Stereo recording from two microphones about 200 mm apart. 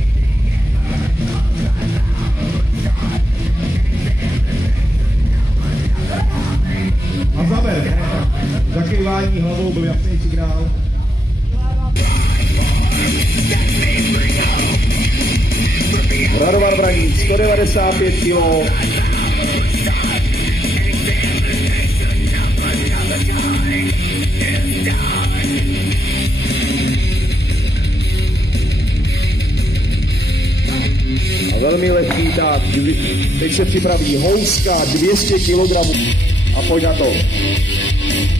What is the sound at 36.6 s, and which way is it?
Speech, 65° left (ahead or behind).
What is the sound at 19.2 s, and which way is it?
Music, 50° left (ahead or behind).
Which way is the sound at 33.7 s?
55° left (ahead or behind).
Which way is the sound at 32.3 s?
60° left (ahead or behind).